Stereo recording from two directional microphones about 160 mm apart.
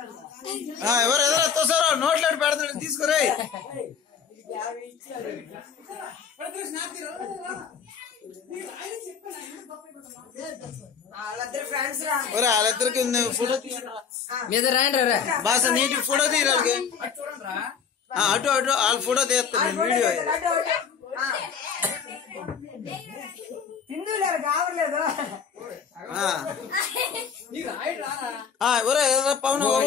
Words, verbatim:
ఎవరు ఎదురు తోసారో నోట్లేట్ పెడతాడు తీసుకురా వాళ్ళిద్దరికి ఫోటో మీద రాయండి బాస నీటి ఫోటో తీయరాలి అటు అటు వాళ్ళ ఫోటో తీస్తాను వీడియో కావలేదు ఎవరో పవన్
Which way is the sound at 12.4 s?
20° right (ahead or behind).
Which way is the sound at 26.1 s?
Centre (ahead or behind).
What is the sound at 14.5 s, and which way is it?
Speech, 55° left (ahead or behind).